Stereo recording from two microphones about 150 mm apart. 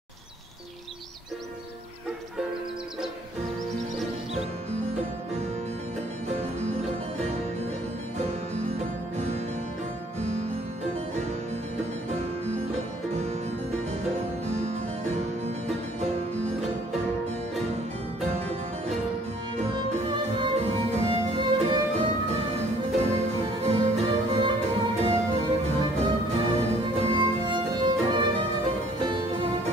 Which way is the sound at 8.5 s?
45° right (ahead or behind).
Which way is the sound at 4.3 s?
45° right (ahead or behind).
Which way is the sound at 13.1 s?
45° right (ahead or behind).